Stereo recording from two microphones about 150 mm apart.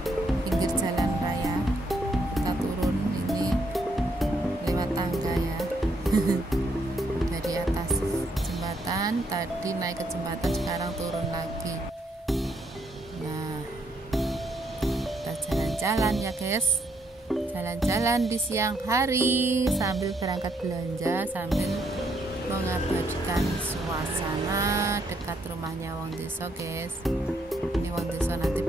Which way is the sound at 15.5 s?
Centre (ahead or behind).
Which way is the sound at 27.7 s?
Centre (ahead or behind).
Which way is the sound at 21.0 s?
15° right (ahead or behind).